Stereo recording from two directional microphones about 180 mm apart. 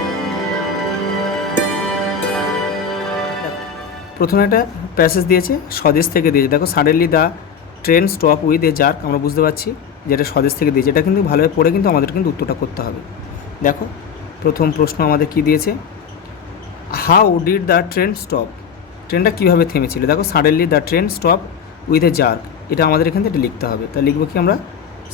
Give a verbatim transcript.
প্রথমে একটা প্যাসেজ দিয়েছে, স্বদেশ থেকে দিয়েছে। দেখো suddenly the train stop with a jerk, আমরা বুঝতে পারছি যেটা স্বদেশ থেকে দিয়েছে। এটা কিন্তু ভালোভাবে পড়ে কিন্তু আমাদের কিন্তু উত্তরটা করতে হবে। দেখো প্রথম প্রশ্ন আমাদের কি দিয়েছে, how did the train stop, ট্রেনটা কীভাবে থেমেছিল। দেখো suddenly the train stop with a jerk, এটা আমাদের এখান থেকে লিখতে হবে। তা লিখবো কি আমরা,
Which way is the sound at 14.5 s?
55° left (ahead or behind).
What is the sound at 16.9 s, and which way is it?
Speech, 55° left (ahead or behind).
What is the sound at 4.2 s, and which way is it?
Speech, 55° left (ahead or behind).